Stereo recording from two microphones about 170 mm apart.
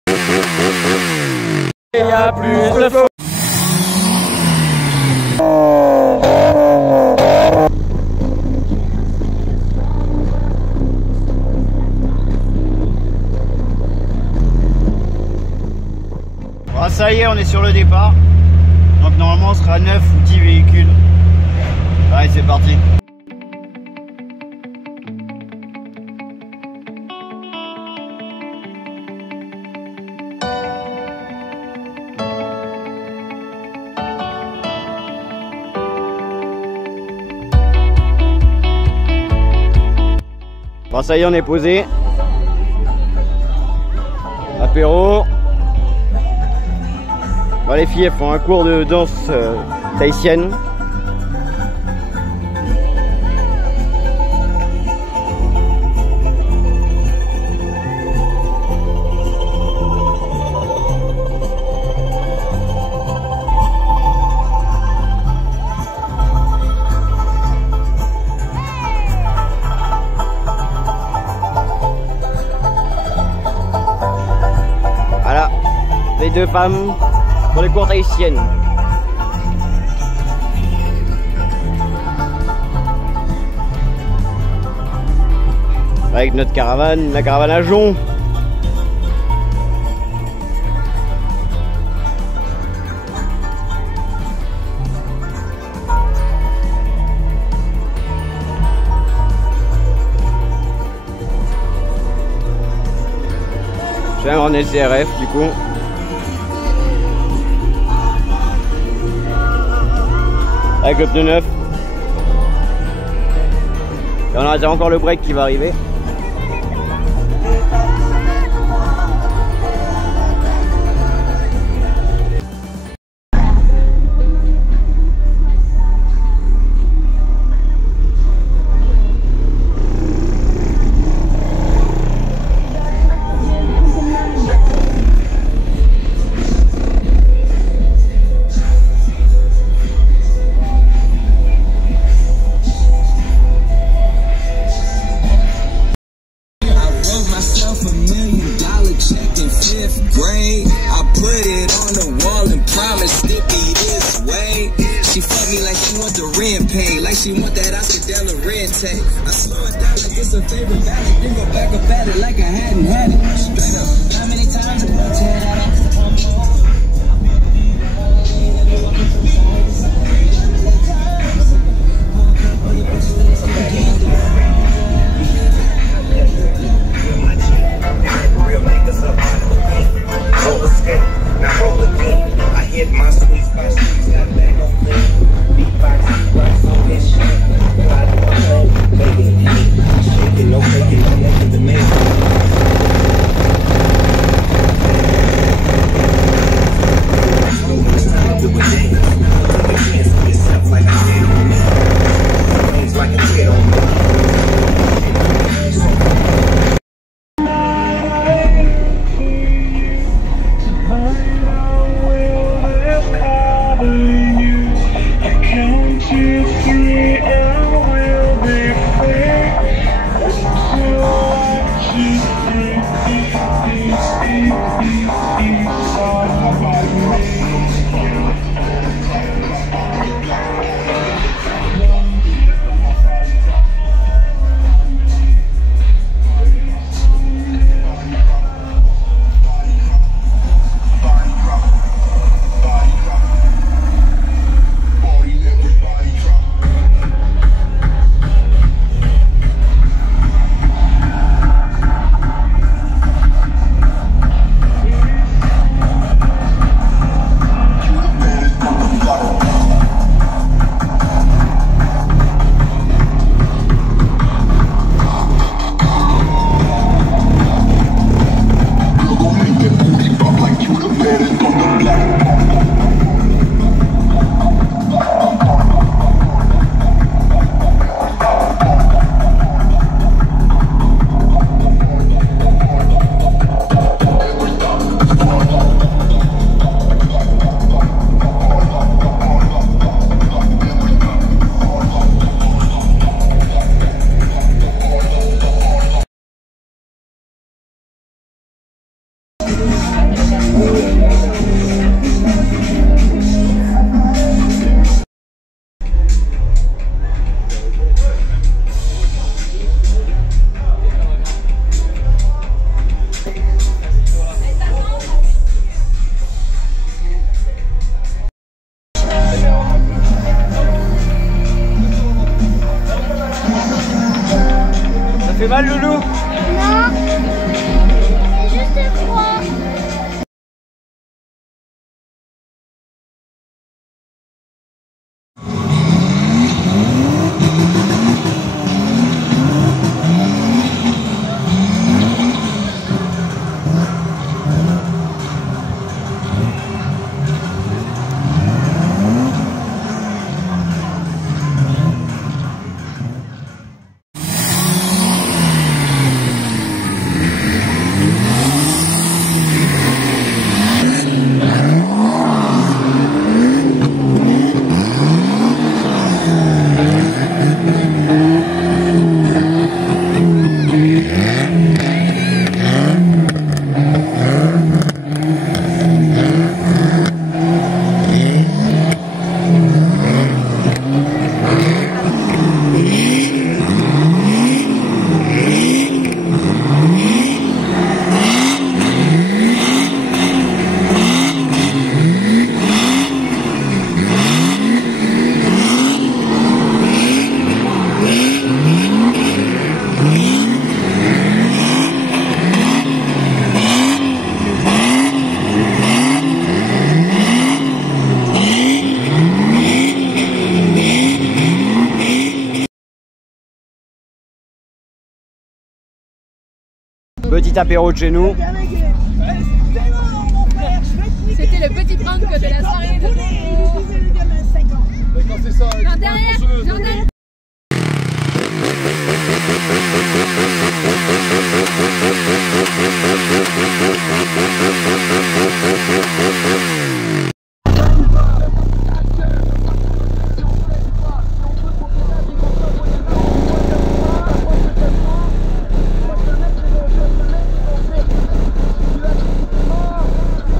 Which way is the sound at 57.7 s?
55° right (ahead or behind).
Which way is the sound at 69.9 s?
10° right (ahead or behind).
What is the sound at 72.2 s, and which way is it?
Music, 70° right (ahead or behind).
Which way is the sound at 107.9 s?
35° left (ahead or behind).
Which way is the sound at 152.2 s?
55° right (ahead or behind).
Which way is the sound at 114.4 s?
5° left (ahead or behind).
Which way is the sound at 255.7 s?
10° right (ahead or behind).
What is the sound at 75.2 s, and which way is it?
Music, 5° left (ahead or behind).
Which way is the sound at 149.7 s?
35° right (ahead or behind).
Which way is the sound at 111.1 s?
5° left (ahead or behind).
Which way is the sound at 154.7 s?
50° right (ahead or behind).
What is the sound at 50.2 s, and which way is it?
Speech, centre (ahead or behind).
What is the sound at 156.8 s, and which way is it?
Music, 90° right.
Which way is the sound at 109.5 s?
55° left (ahead or behind).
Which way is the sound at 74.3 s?
5° left (ahead or behind).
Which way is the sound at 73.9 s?
10° right (ahead or behind).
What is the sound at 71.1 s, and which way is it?
Music, 15° right (ahead or behind).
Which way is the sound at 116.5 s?
45° left (ahead or behind).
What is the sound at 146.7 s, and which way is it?
Music, 35° right (ahead or behind).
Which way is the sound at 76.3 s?
10° left (ahead or behind).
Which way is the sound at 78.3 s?
25° left (ahead or behind).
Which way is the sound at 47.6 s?
5° right (ahead or behind).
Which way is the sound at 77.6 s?
5° left (ahead or behind).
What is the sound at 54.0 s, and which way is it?
Music, 60° right (ahead or behind).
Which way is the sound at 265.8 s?
35° right (ahead or behind).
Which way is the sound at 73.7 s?
25° right (ahead or behind).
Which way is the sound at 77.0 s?
25° left (ahead or behind).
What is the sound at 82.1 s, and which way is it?
Music, 30° left (ahead or behind).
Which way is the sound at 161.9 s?
60° right (ahead or behind).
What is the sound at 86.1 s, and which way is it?
Speech, 5° right (ahead or behind).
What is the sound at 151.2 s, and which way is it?
Music, 45° right (ahead or behind).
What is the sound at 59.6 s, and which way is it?
Music, 40° right (ahead or behind).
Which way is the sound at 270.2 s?
65° right (ahead or behind).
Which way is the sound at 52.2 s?
80° right.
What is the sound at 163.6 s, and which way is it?
Music, 85° right.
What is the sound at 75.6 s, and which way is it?
Music, 40° left (ahead or behind).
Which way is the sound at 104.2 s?
5° left (ahead or behind).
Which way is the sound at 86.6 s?
10° left (ahead or behind).